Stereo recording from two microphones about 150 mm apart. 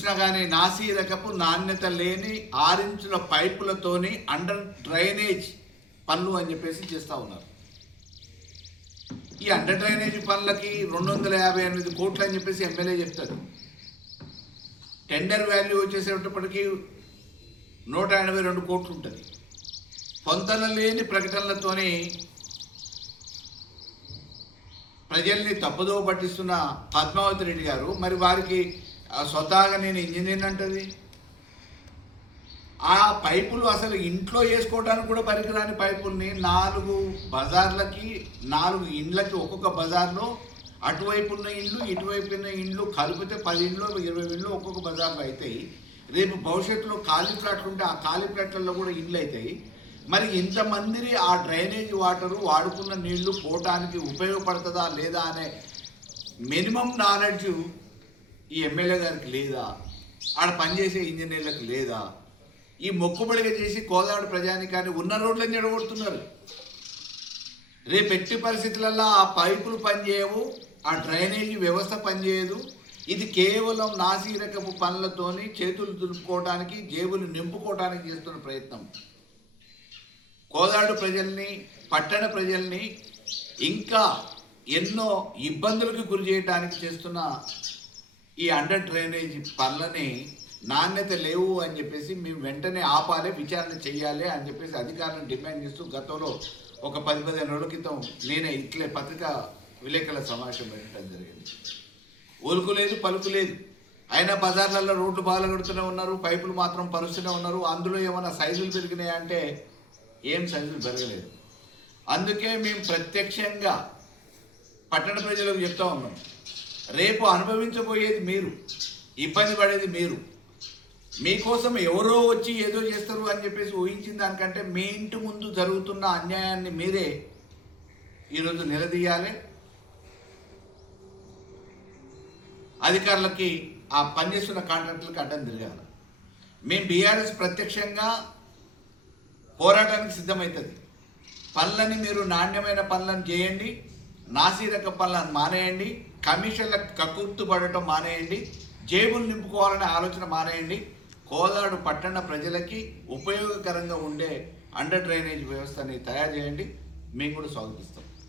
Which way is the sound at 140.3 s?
45° right (ahead or behind).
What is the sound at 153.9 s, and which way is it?
A man's voice, 10° right (ahead or behind).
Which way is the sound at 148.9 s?
40° right (ahead or behind).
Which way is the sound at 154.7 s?
45° right (ahead or behind).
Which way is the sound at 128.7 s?
45° right (ahead or behind).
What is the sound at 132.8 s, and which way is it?
A man's voice, 45° right (ahead or behind).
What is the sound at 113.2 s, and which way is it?
A man's voice, 45° right (ahead or behind).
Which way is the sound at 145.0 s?
40° right (ahead or behind).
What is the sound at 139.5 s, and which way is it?
A man's voice, 10° right (ahead or behind).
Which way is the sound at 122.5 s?
40° right (ahead or behind).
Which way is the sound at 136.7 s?
40° right (ahead or behind).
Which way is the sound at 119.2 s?
40° right (ahead or behind).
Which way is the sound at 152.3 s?
40° right (ahead or behind).